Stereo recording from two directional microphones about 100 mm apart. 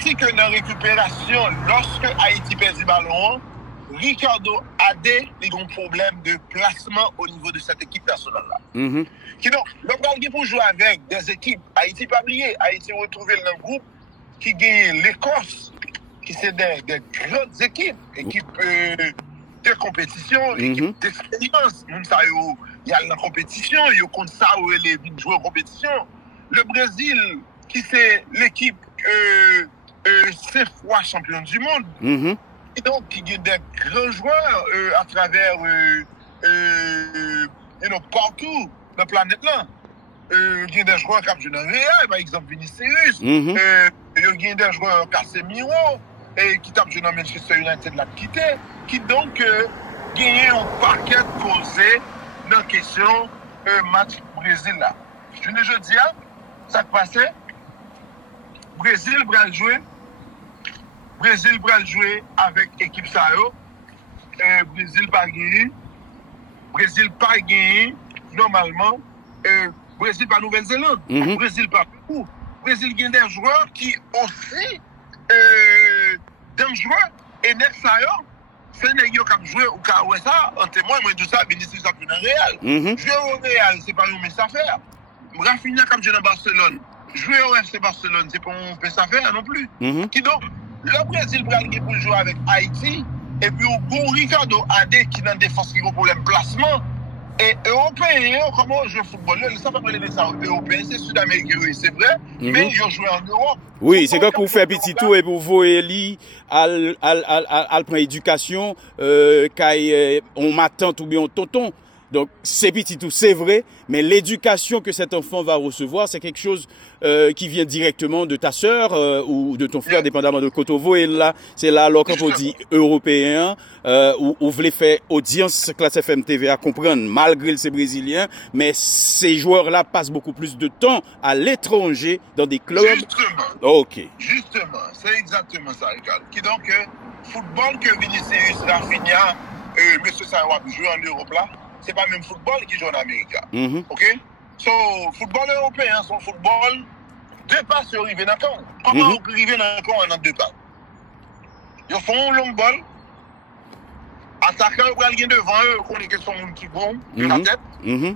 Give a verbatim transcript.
Si que dans récupération, lorsque Haïti perd le ballon, Ricardo a des problèmes de placement au niveau de cette équipe nationale-là. Mm-hmm. Qui donc, le pour jouer avec des équipes, Haïti pas oublié, Haïti retrouvé dans le groupe qui gagne l'Écosse, qui c'est des, des grandes équipes, équipes euh, de compétition, mm-hmm. équipes d'expérience. Il y a la compétition, il y a comme ça où les joueurs en compétition. Le Brésil, qui c'est l'équipe euh, euh, sept fois champion du monde. Mm-hmm. Et donc, il y a des grands joueurs euh, à travers euh, euh, you know, partout dans la planète là. Euh, il y a des joueurs comme Junior Real, par exemple Vinicius. Mm-hmm. Euh, il y a des joueurs Casemiro, et qui tapent dans Manchester United là quitté, qui donc euh, gagnent un paquet causé dans la question euh, match Brésil là. Je ne je dis, ça qui passe, Brésil va jouer. Brésil va jouer avec l'équipe Sao. Euh, Brésil pas gagné. Brésil pas gagné. Normalement, euh, Brésil pas Nouvelle-Zélande. Mm-hmm. Brésil pas beaucoup. Brésil gagne des joueurs qui aussi euh, dangereux. Et net Sao, c'est des gens qui jouent au cas où ça. En témoin, moi tout ça, Vinicius a pris dans le Real. Mm-hmm. Jouer au Real, c'est pas une mince affaire. Rafinha comme jouer dans Barcelone. Jouer au F C Barcelone, c'est pas une mince affaire non plus. Mm-hmm. Qui donc le Brésil va aller pour jouer avec Haïti, et puis au Ricardo Adé qui dans défense qui a un problème placement, et Européens, comment jouer au football, ça ne peut pas ça, Européens, c'est Sud-Américain, oui, c'est vrai, mm-hmm. mais ils ont joué en Europe. Oui, c'est comme pour faire petit tour et pour voir lui, al prendre éducation, euh, on m'attend ou bien on tonton. Donc, c'est petit tout, c'est vrai, mais l'éducation que cet enfant va recevoir, c'est quelque chose euh, qui vient directement de ta sœur euh, ou de ton frère, yeah. dépendamment de Kotovo. Et là, c'est là, alors, quand on dit européen, euh, où on voulait faire audience Classe F M T V à comprendre, malgré ces Brésiliens, mais ces joueurs-là passent beaucoup plus de temps à l'étranger, dans des clubs. Justement. Ok. Justement, c'est exactement ça, Ricardo. Qui donc, euh, football que Vinicius, Rafinha, euh, M. Saïwa joue en Europe là, c'est pas même football qui joue en Amérique. Mm-hmm. Ok? So, football européen, son football, deux pas sur arriver dans le camp. Comment mm-hmm. on peut arriver dans le camp en deux pas? Ils font un long ball. Attaquant, ils vont aller devant eux, qu'on est que son qui bon, de mm-hmm. la tête. Mm-hmm.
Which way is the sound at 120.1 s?
40° left (ahead or behind).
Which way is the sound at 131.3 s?
50° left (ahead or behind).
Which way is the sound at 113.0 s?
45° left (ahead or behind).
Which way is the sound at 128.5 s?
55° left (ahead or behind).